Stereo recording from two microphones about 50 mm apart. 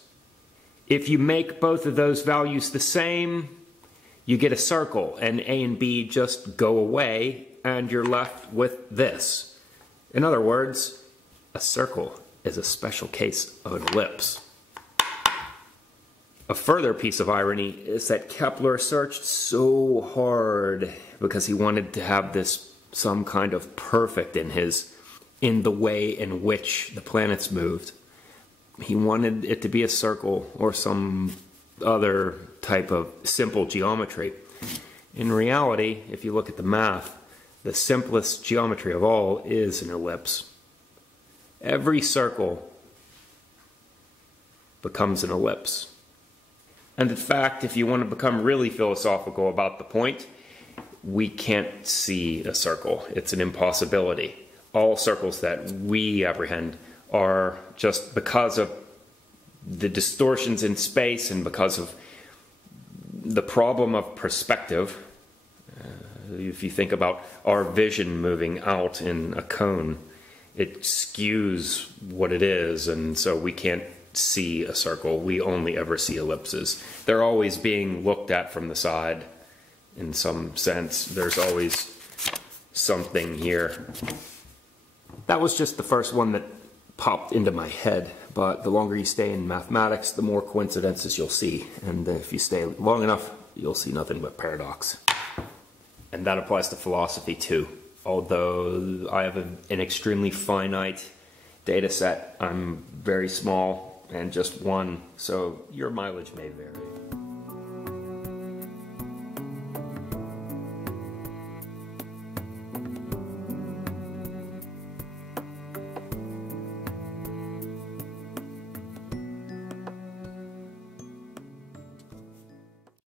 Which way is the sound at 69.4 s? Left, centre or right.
Left.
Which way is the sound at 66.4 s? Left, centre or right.
Left.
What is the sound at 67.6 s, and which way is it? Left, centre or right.
Speech, centre.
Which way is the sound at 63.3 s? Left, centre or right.
Centre.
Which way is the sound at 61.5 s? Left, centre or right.
Centre.